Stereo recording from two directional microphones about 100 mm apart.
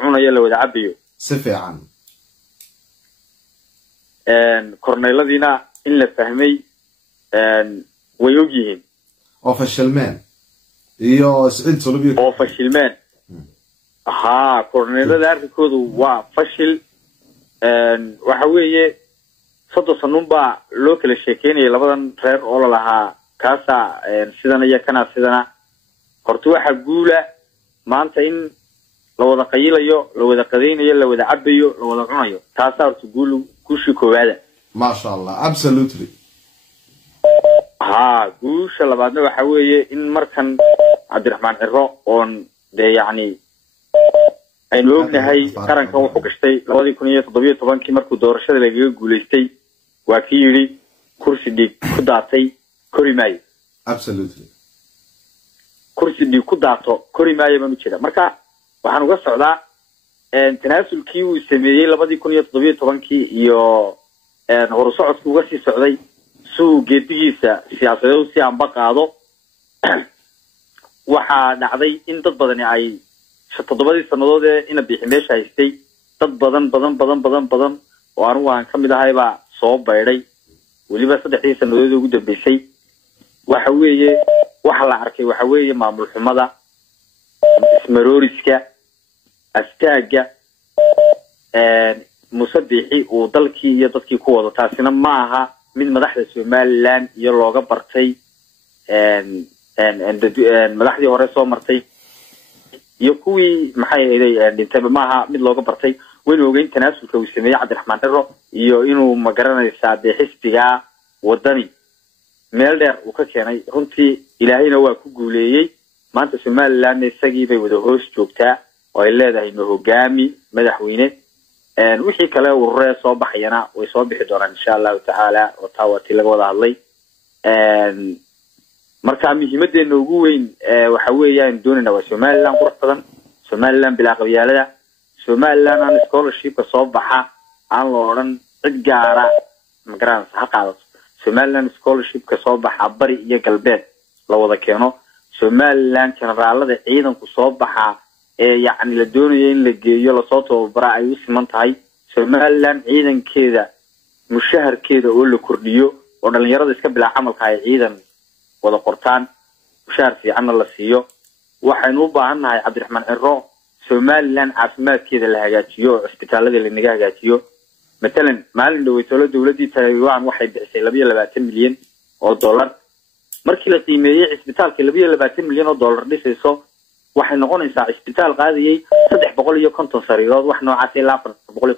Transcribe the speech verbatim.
عنا يلا وذا عبيو سفي عن ان كورنيلا دينا ان لا فهمي ان ويوجيهن او فشلمان iyo inta labiyo oo fashilmeen aha korneelada arkoodu waa fashil een waxa weeye soddon sano ba loo kala sheekeynay labadan reer oo la lahaa kaasa een sidana iyo kana sidana hortu waxa guula maanta in la wada qayilayo la wada qadeynayo la wada cabayo la wada cunayo taasa hortu guulu ku shikoobada ma sha Allah absolutely ha guusha labaadna waxa weeye in markan Abdirahmaan Ciro on de yani ay noognahay qaranka wuxuu gashtay laba kun iyo toddoba iyo toban kii markuu doorashada laga guuleystay waa kii yiri kursi dhig ku daatay Korimaay absolutely kursi dhig ku daato Korimaay ma jira marka waxaan uga socdaa in tanaasulkii uu sameeyay laba kun iyo toddoba iyo toban kii iyo een horusocodku uga sii socday suu geedigiisa siyaasadeed si aan baqaado waxa dhacday in dad badan ay toddobadii sanadood ee ina bixi meesha haystay dad badan badan badan badan badan oo aan waan kamid ahay ba soo bayray waliba saddexdii sanadood ugu dambeysay waxa weeye waxa la arkay waxa weeye maamul xumada ismarooriska astaaga ee musabixi oo dalkii iyo dadkii ku wada taasina ma aha mid madaxda Soomaaliland iyo looga bartay een een madaxdii hore soo martay iyo kuwii maxay ahayd dhintay maaha mid looga bartay weyn ogeyn tanaasulka uu sameeyay Abdirahmaan Ciro iyo inuu magaranaysa xisbiga wadani meel dheer uu ka keenay runtii ilaahayna waa ku guuleeyay maanta Soomaaliland isagii bay wada hoos joogtaa oo ay leedahay hogaami madaxweyne een wixii kale uu reer soo baxayna way soo bixi doonaan insha Allah taala oo taawati laga wada hadlay een marka muhiimadeena ugu weyn waxa weeyaan doonayna waa Soomaaliland qurux badan Soomaaliland bila qabyaalada Soomaaliland aan scholarship ka soo baxa aan loo oran cid gaara migrants ha qaadato Somaliland scholarship ka soo baxa bari iyo galbeed la wada keeno Somaliland generaalada ciidanku soo baxa ee yaani la doonayo in la geeyo la soo tababara ay u siman tahay Somaliland ciidankeeda mushaharkeeda oo la kordhiyo oo dhalinyarada iska bilaa camalka ay ciidan wada qortaan mushahar fiican la siiyo waxaynu u baahanahay Abdirahmaan Ciro Somaliland caafimaadkeeda la hagaajiyo isbitaalada la naga hagaajiyo مثلا maalin dhaweytolo dawladii Taiwan waxay bixisay laba iyo labaatan milyan oo dollar markii la qiimeeyay isbitaalka laba iyo labaatan milyan oo dollar dhisayso waxay noqonaysaa isbitaal qaadiyay saddex boqol iyo konton sariirood wax noocaas ilaa afar boqol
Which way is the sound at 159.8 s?
40° left (ahead or behind).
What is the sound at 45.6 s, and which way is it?
Speech, 35° left (ahead or behind).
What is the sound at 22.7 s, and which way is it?
Speech, 40° left (ahead or behind).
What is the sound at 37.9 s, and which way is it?
Speech, 35° left (ahead or behind).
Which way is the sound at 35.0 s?
10° left (ahead or behind).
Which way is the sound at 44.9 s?
40° left (ahead or behind).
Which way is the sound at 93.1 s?
40° left (ahead or behind).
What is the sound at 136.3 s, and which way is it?
Speech, 40° left (ahead or behind).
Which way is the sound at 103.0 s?
35° left (ahead or behind).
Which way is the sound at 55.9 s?
35° left (ahead or behind).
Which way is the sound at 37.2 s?
40° left (ahead or behind).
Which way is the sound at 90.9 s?
40° left (ahead or behind).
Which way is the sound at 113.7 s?
40° left (ahead or behind).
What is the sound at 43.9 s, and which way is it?
Telephone dialing, 40° left (ahead or behind).